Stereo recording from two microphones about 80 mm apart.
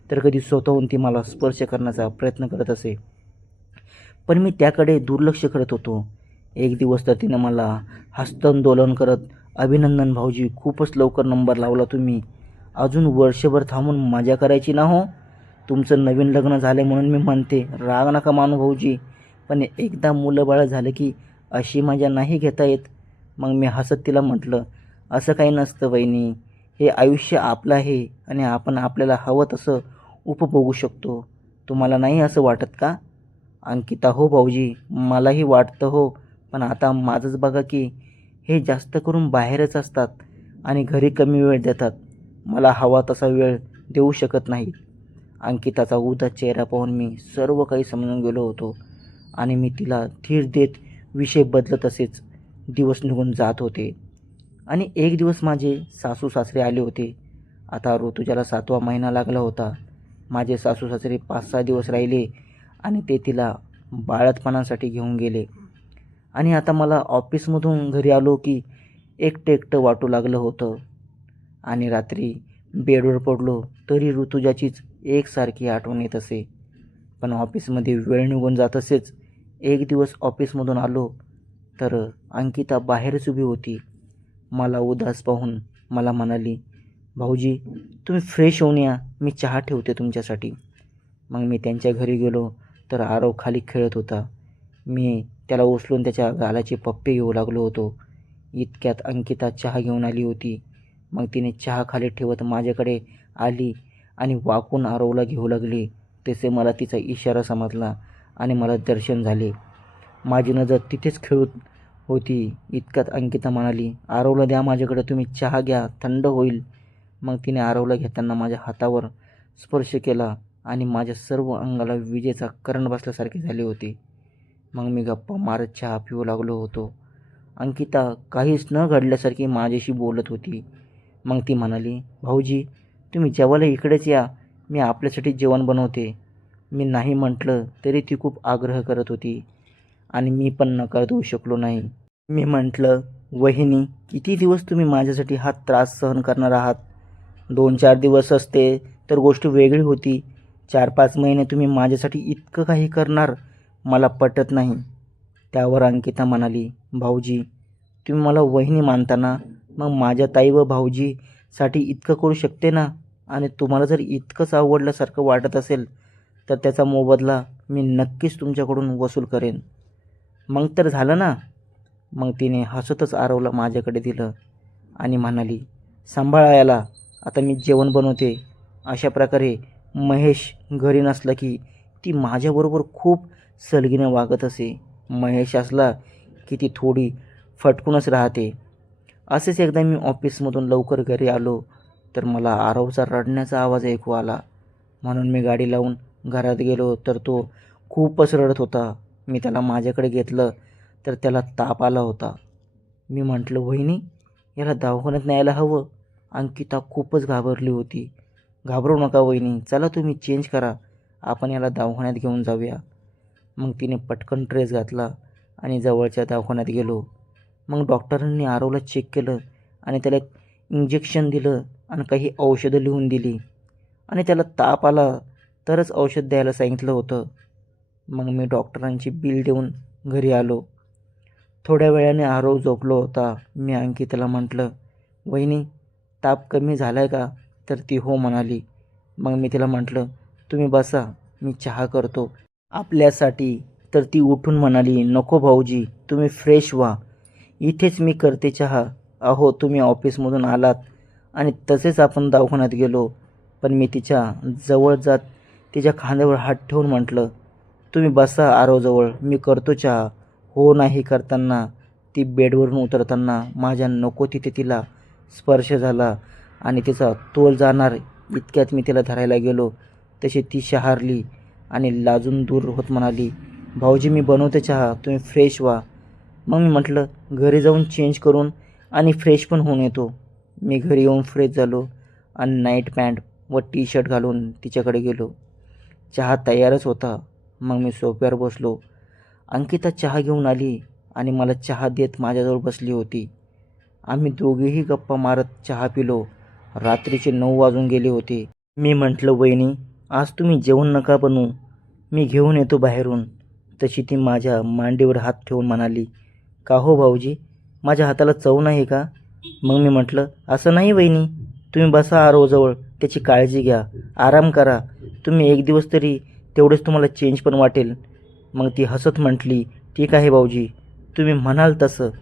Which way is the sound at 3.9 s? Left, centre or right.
Left.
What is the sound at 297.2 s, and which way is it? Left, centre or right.
A man's voice, centre.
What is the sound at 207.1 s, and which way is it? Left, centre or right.
Speech, centre.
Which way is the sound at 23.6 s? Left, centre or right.
Left.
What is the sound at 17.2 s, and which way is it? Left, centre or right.
Speech, left.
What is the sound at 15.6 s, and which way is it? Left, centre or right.
Speech, left.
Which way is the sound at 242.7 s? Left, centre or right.
Left.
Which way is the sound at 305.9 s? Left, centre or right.
Left.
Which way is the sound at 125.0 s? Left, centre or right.
Left.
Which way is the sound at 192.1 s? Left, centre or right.
Centre.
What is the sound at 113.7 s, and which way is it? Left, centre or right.
Speech, left.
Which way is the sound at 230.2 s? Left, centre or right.
Centre.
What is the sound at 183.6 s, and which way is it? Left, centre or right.
Speech, centre.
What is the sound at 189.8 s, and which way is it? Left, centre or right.
Speech, centre.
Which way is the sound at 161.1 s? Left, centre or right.
Centre.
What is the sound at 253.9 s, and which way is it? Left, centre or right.
A man's voice, centre.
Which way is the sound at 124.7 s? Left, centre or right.
Centre.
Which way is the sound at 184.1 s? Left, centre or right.
Centre.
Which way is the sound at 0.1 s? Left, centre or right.
Left.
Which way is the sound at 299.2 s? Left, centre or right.
Left.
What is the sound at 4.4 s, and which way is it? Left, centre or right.
Speech, left.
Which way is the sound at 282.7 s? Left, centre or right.
Left.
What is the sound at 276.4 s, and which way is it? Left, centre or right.
A man's voice, centre.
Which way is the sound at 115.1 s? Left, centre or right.
Left.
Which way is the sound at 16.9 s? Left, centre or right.
Centre.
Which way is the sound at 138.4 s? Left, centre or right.
Left.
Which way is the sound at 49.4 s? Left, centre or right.
Left.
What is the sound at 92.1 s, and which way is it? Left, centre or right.
A man's voice, centre.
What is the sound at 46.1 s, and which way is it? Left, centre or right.
Speech, left.